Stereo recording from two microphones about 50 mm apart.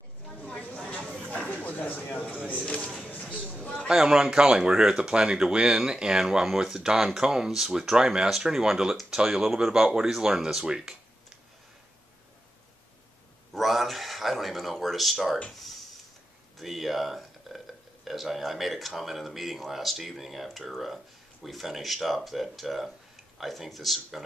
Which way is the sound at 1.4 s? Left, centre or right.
Left.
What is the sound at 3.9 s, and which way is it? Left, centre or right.
Speech, centre.